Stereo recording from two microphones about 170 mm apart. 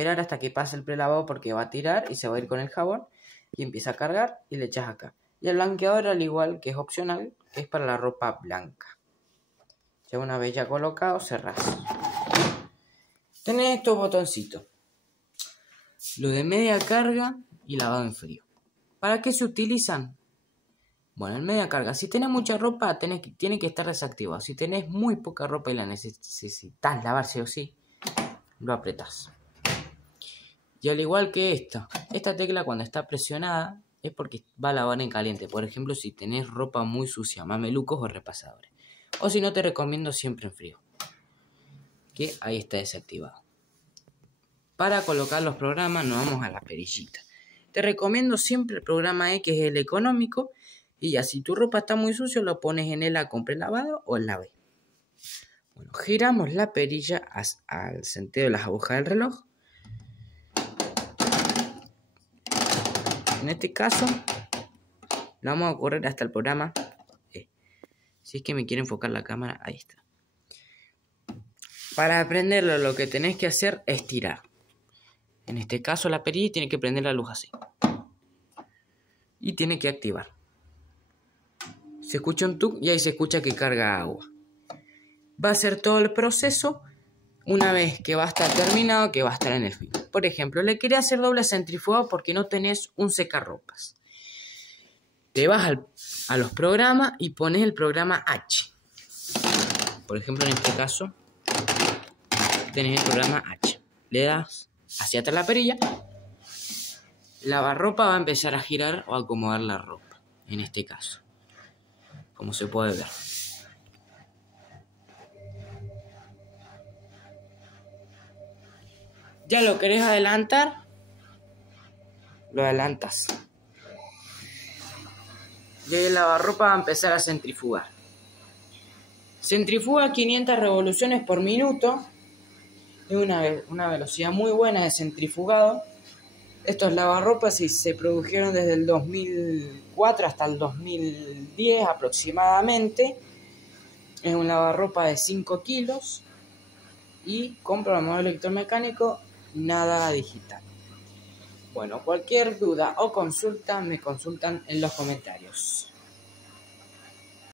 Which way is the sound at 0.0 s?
10° left (ahead or behind).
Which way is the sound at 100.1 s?
35° left (ahead or behind).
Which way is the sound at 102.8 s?
35° left (ahead or behind).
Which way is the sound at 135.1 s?
25° left (ahead or behind).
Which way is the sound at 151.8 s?
25° left (ahead or behind).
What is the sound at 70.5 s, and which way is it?
Music, 15° left (ahead or behind).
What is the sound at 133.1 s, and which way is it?
Speech, 35° left (ahead or behind).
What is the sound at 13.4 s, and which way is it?
Speech, 25° left (ahead or behind).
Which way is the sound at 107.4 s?
20° left (ahead or behind).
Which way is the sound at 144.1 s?
20° left (ahead or behind).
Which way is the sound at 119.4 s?
45° left (ahead or behind).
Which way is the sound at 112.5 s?
35° left (ahead or behind).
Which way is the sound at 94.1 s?
30° left (ahead or behind).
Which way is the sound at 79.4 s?
15° left (ahead or behind).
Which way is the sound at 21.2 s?
20° left (ahead or behind).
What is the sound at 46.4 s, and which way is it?
Speech, 10° left (ahead or behind).